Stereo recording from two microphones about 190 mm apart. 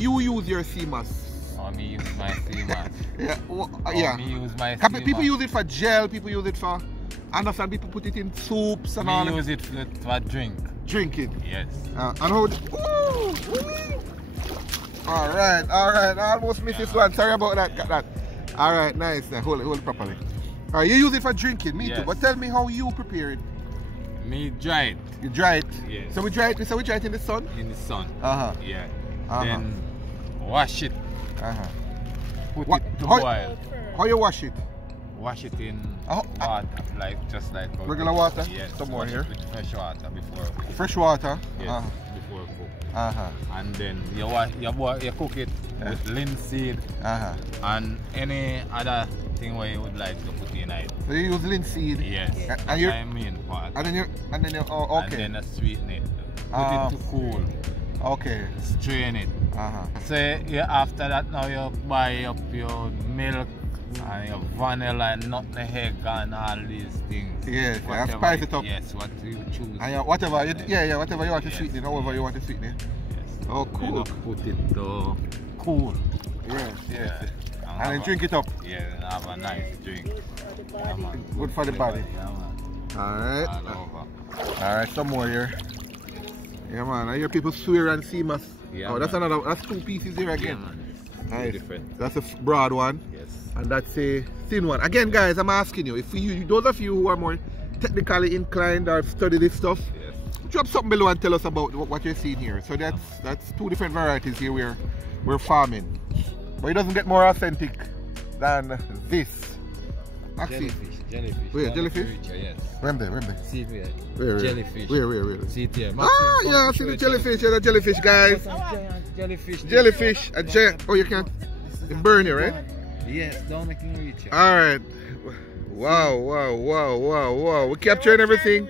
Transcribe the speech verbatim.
You use your C M O S. Oh, me use my C M O S. Yeah, well, oh, yeah. me use my C M O S. People use it for gel, people use it for... I understand people put it in soups and me all. We use it for, for drink. Drinking? Yes. Uh, and how... Ooh, ooh. Alright, alright. I almost missed yeah. this one. Sorry about that. Yeah. that. Alright, nice. Now, hold it, hold it properly. Alright, you use it for drinking, me yes. too. But tell me how you prepare it. Me dry it. You dry it? Yes. So we dry it, so we dry it in the sun? In the sun. Uh-huh. Yeah. Uh-huh. Then wash it. Uh-huh. Put what, it to how, boil. How you wash it? Wash it in uh, water, uh, like just like regular water? Yes. Some more here. With fresh water before cook. Fresh water? Yes. Uh-huh. Before cook. Uh-huh. And then you wash, you, you cook it yeah. with linseed uh-huh. and any other thing where you would like to put in it. So you use linseed? Yes. And, and your main part. And then you and then you oh okay. And then you sweeten it. Put uh, it to cool. Okay. Strain it. Uh-huh. So yeah, after that now you buy up your milk and your vanilla and nutmeg and all these things. Yes, yeah, and spice it up. Yes, what you choose. And yeah, whatever you, yeah, yeah, whatever you want to yes. sweeten, however you want to sweeten it. Yes. Oh cool. Put it to cool. Yes, yes. Yeah. And, and then drink it up. Yeah, and have a nice drink. Yeah, good for the body. Yeah, alright. All Alright, some more here. Yeah man, I hear people swear and C M O S. Yeah, oh, that's man. another, that's two pieces here again. Yeah, man. Nice. Different. That's a broad one. Yes. And that's a thin one. Again guys, I'm asking you, if you, those of you who are more technically inclined or study this stuff, yes. drop something below and tell us about what you're seeing here. So that's that's two different varieties here we're, we're farming. But it doesn't get more authentic than this. Actually, jellyfish, jellyfish. Where, jellyfish? Future, yes. Where there, where there? See it where? Where, where? Jellyfish. Where, where, where? See it here. Ah, yeah, I see the jellyfish. Yeah, the jellyfish, guys. Jellyfish. Jellyfish. A giant. Oh, you can't. It burn you, right? Yes, don't make me reach you. Alright. Wow, wow, wow, wow, wow. We're capturing everything.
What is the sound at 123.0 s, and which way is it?
Speech, 55° right (ahead or behind).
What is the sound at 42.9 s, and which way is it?
Speech, 5° left (ahead or behind).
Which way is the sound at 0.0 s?
Centre (ahead or behind).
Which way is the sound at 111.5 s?
5° left (ahead or behind).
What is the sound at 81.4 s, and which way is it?
Speech, 5° right (ahead or behind).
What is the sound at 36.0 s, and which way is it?
Speech, 10° right (ahead or behind).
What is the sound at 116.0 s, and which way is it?
Speech, 25° left (ahead or behind).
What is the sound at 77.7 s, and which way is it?
Speech, 10° right (ahead or behind).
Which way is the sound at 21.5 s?
15° right (ahead or behind).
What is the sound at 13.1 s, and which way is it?
A child's voice, 25° right (ahead or behind).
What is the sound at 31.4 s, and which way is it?
Speech, 10° right (ahead or behind).